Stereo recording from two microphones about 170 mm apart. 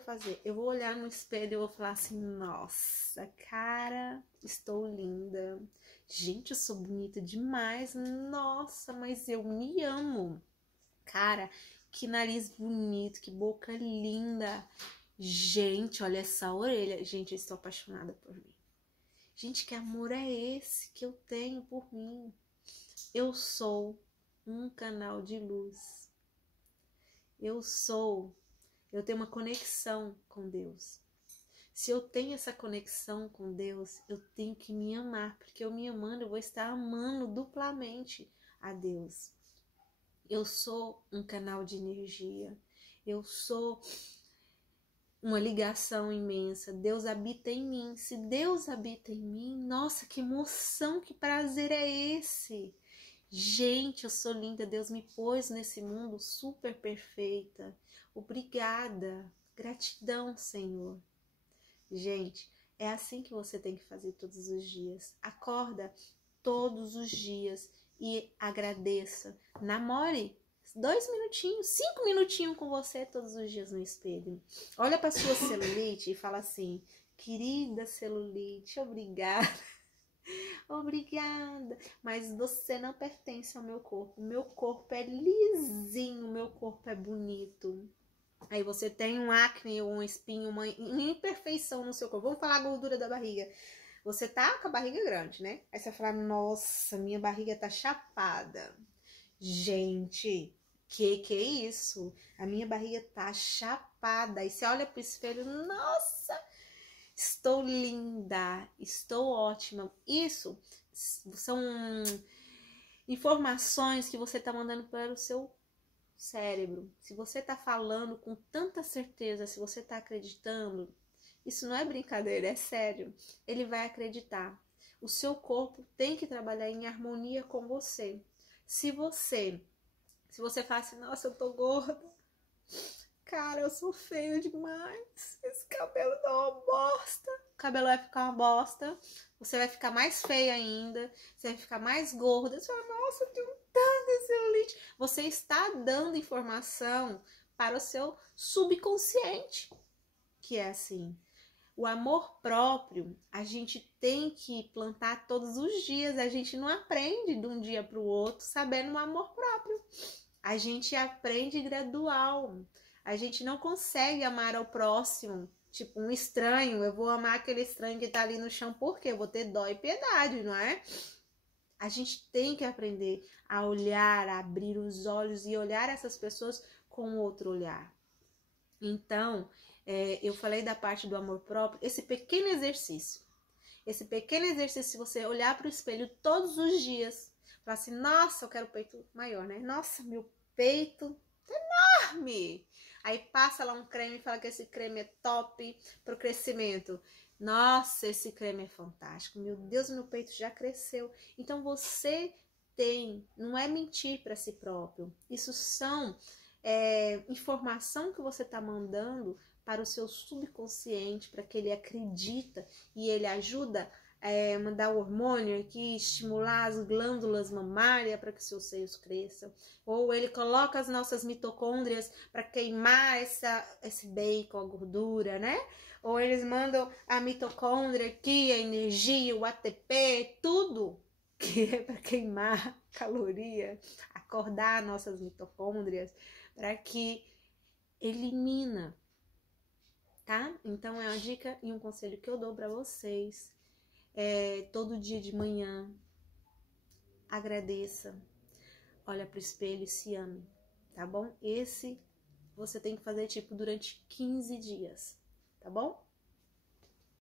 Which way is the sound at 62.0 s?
20° left (ahead or behind).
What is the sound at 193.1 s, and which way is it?
Speech, 20° left (ahead or behind).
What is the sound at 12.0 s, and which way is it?
A woman's voice, 10° left (ahead or behind).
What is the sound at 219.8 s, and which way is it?
A woman's voice, 20° left (ahead or behind).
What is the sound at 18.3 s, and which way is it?
Speech, 25° left (ahead or behind).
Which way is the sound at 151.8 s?
10° left (ahead or behind).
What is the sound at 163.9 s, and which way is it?
Speech, 20° left (ahead or behind).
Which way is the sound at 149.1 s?
20° left (ahead or behind).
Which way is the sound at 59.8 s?
60° left (ahead or behind).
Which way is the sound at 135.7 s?
20° left (ahead or behind).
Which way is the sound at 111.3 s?
20° left (ahead or behind).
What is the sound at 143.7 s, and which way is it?
A woman's voice, 20° left (ahead or behind).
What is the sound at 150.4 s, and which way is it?
Speech, 20° left (ahead or behind).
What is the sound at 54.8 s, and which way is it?
Speech, 20° left (ahead or behind).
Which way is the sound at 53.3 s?
55° left (ahead or behind).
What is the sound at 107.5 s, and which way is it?
Speech, 15° left (ahead or behind).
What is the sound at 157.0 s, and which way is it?
Speech, 20° left (ahead or behind).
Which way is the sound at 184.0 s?
20° left (ahead or behind).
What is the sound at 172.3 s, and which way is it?
Speech, 20° left (ahead or behind).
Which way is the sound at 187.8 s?
20° left (ahead or behind).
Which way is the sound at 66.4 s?
15° left (ahead or behind).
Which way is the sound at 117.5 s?
20° left (ahead or behind).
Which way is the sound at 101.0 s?
15° left (ahead or behind).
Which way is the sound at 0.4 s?
15° left (ahead or behind).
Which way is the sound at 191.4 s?
25° left (ahead or behind).